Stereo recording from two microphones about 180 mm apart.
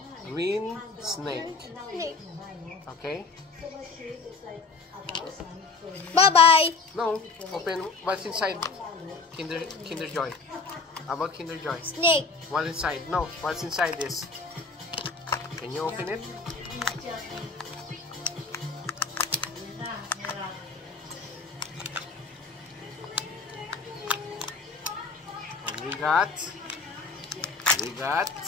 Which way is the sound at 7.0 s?
Centre (ahead or behind).